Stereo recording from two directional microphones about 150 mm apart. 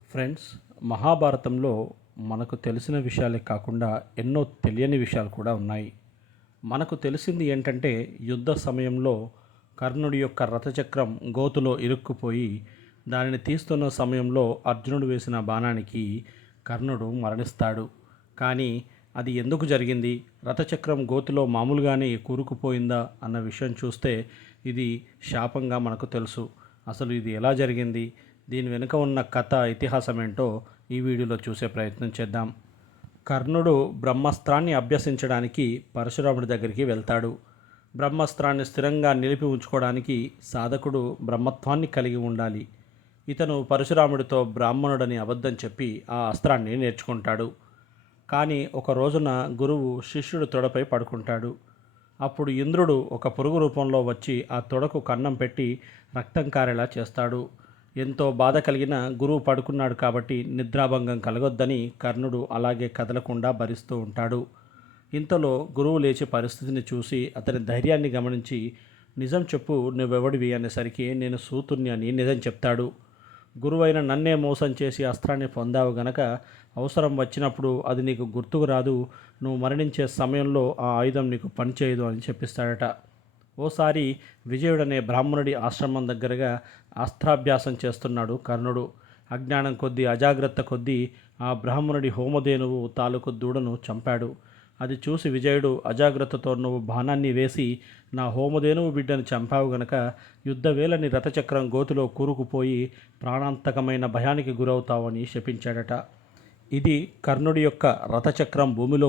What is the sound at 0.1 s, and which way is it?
Speech, 60° right (ahead or behind).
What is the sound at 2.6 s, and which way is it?
Speech, 55° right (ahead or behind).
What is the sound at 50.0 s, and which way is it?
Speech, 50° right (ahead or behind).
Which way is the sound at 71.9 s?
55° right (ahead or behind).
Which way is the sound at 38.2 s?
50° right (ahead or behind).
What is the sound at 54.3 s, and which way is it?
Speech, 15° left (ahead or behind).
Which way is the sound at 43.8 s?
50° right (ahead or behind).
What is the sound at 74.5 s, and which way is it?
Speech, 60° right (ahead or behind).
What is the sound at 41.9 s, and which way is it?
Speech, 50° right (ahead or behind).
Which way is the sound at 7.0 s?
55° right (ahead or behind).